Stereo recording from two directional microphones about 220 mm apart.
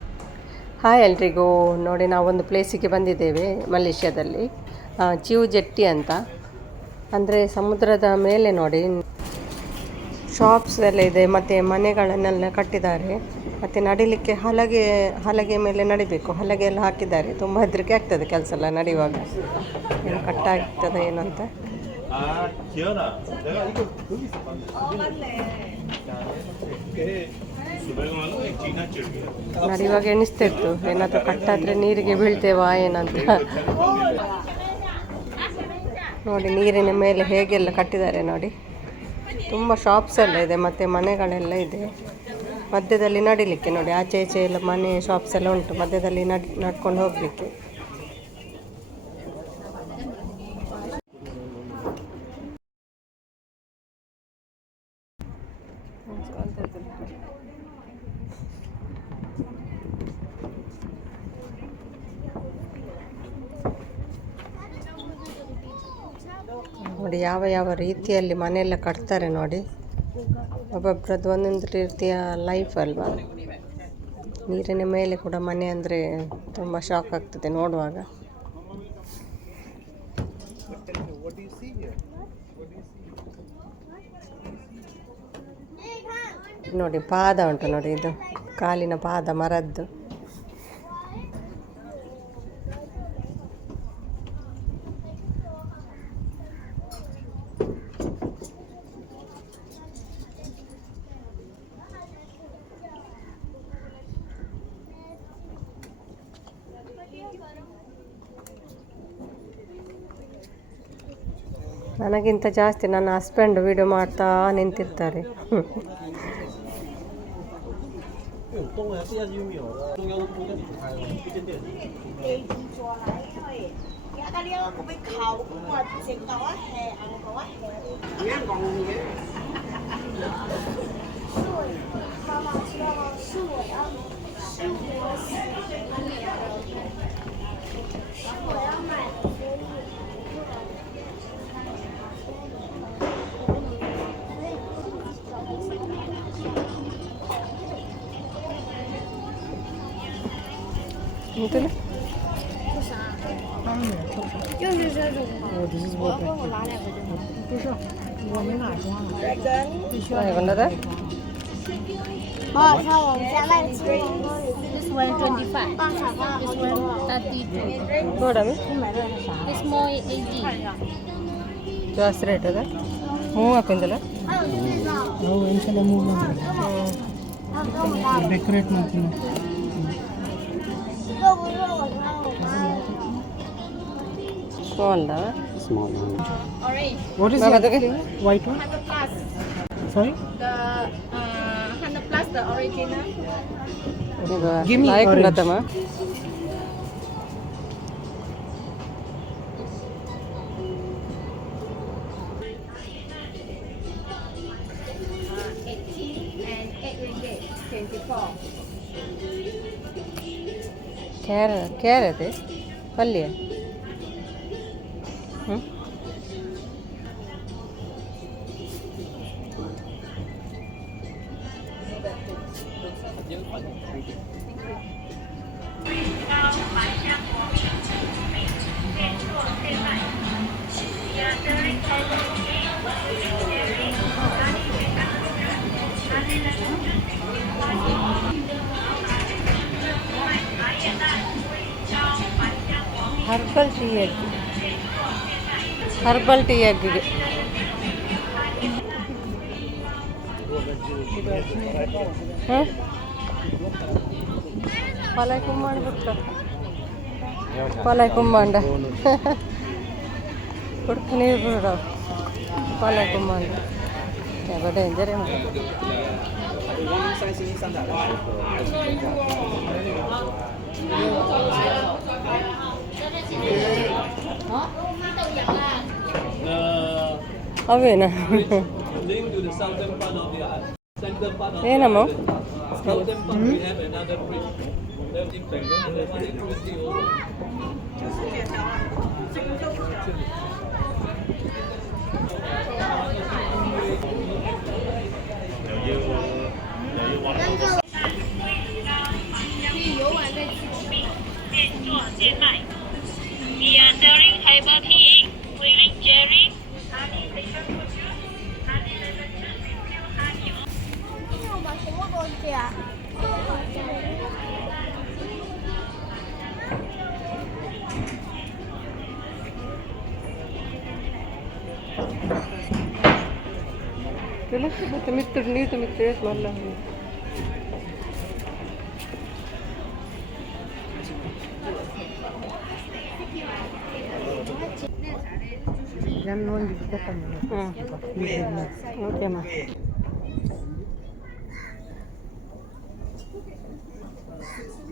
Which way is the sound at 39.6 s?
5° right (ahead or behind).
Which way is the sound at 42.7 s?
5° right (ahead or behind).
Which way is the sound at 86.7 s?
5° left (ahead or behind).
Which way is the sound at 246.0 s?
Centre (ahead or behind).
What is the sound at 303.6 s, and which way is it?
Music, 35° left (ahead or behind).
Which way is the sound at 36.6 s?
Centre (ahead or behind).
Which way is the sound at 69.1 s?
5° right (ahead or behind).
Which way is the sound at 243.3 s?
10° right (ahead or behind).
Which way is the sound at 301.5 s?
30° left (ahead or behind).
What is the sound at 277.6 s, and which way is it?
A woman's voice, 10° right (ahead or behind).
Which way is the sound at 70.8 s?
5° right (ahead or behind).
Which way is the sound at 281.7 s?
10° right (ahead or behind).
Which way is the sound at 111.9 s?
5° left (ahead or behind).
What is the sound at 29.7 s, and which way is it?
Speech, 5° right (ahead or behind).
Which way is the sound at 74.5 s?
5° right (ahead or behind).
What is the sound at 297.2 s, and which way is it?
Speech, 50° right (ahead or behind).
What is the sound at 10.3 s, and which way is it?
A woman's voice, 5° right (ahead or behind).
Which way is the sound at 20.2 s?
5° right (ahead or behind).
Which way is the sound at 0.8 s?
Centre (ahead or behind).